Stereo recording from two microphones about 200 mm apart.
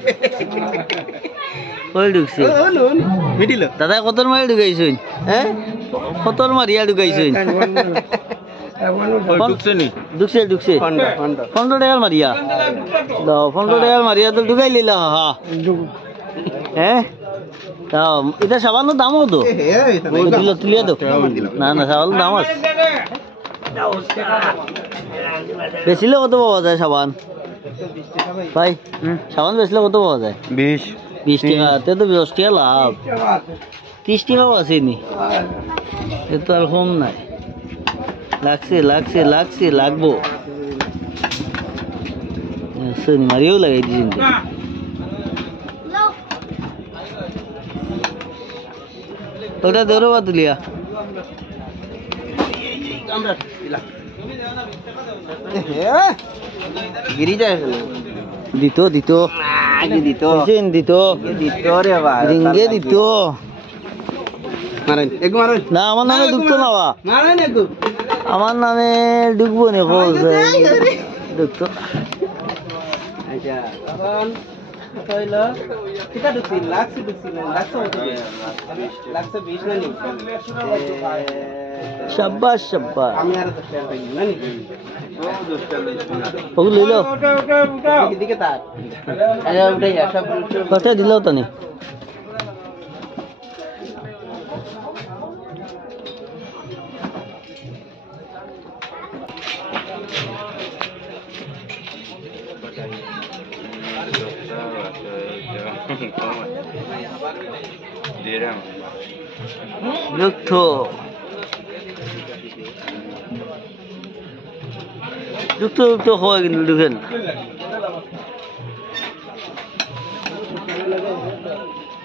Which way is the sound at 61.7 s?
10° left (ahead or behind).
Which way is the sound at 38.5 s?
45° right (ahead or behind).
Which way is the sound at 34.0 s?
40° right (ahead or behind).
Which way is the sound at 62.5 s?
15° right (ahead or behind).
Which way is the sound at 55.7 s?
25° left (ahead or behind).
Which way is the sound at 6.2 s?
5° right (ahead or behind).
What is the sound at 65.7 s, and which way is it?
A man's voice, 20° right (ahead or behind).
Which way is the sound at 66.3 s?
15° right (ahead or behind).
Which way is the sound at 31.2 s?
35° right (ahead or behind).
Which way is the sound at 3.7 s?
Centre (ahead or behind).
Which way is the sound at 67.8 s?
5° right (ahead or behind).